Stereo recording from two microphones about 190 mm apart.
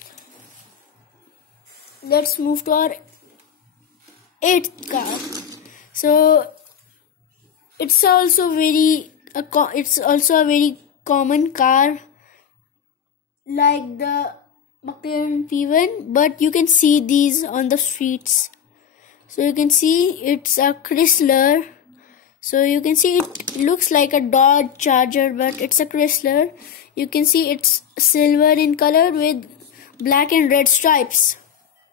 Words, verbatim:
let's move to our eighth car. So it's also very a it's also a very common car like the McLaren P one, but you can see these on the streets. So you can see it's a Chrysler. So you can see it looks like a Dodge Charger, but it's a Chrysler. You can see it's silver in color with black and red stripes.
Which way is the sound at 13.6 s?
55° left (ahead or behind).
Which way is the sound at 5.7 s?
45° left (ahead or behind).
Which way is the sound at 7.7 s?
55° left (ahead or behind).